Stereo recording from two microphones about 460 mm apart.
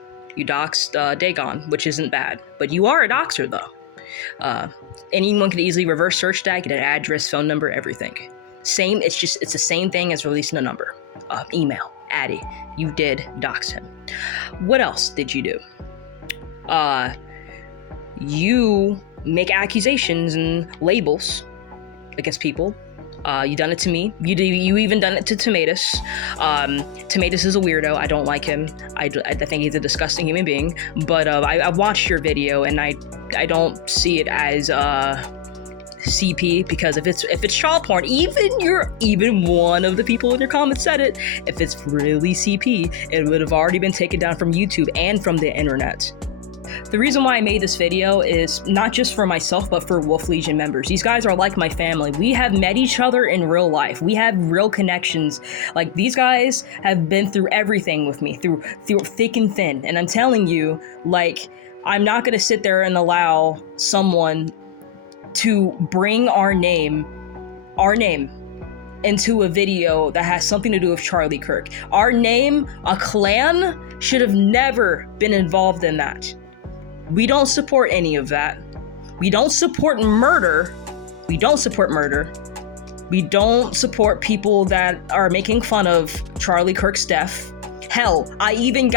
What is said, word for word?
You doxed uh, Dagon, which isn't bad, but you are a doxer, though. Uh, anyone can easily reverse search that, get an address, phone number, everything. Same, it's just, it's the same thing as releasing a number. Uh, email, Addy, you did dox him. What else did you do? Uh, you make accusations and labels against people. Uh, you done it to me. You do, you even done it to Tomatus. Um, Tomatus is a weirdo. I don't like him. I, I think he's a disgusting human being. But uh, I, I watched your video and I I don't see it as uh, C P, because if it's if it's child porn, even you're even one of the people in your comments said it. If it's really C P, it would have already been taken down from YouTube and from the internet. The reason why I made this video is not just for myself, but for Wolf Legion members. These guys are like my family. We have met each other in real life. We have real connections. Like, these guys have been through everything with me, through through thick and thin. And I'm telling you, like, I'm not going to sit there and allow someone to bring our name, our name, into a video that has something to do with Charlie Kirk. Our name, a clan, should have never been involved in that. We don't support any of that. We don't support murder. We don't support murder. We don't support people that are making fun of Charlie Kirk's death. Hell, I even got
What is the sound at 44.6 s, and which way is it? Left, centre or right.
Speech, right.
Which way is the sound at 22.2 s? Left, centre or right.
Right.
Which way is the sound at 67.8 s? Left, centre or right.
Right.